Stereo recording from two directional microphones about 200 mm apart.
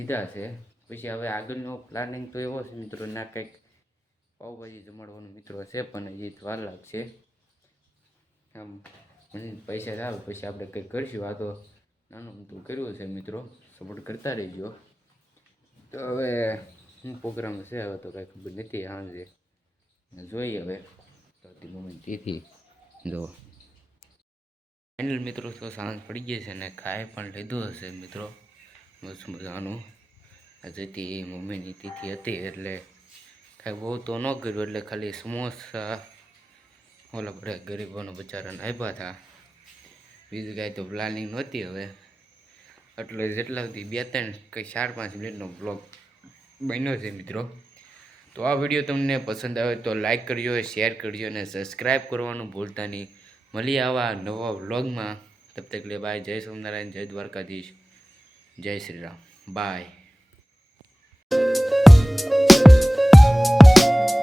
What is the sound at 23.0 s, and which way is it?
Speech, 10° right (ahead or behind).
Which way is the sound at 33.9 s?
5° left (ahead or behind).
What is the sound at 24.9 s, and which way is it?
Speech, 5° left (ahead or behind).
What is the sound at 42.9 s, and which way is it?
A man's voice, 5° left (ahead or behind).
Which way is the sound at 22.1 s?
40° left (ahead or behind).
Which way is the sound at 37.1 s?
5° left (ahead or behind).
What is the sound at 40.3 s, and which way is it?
Speech, centre (ahead or behind).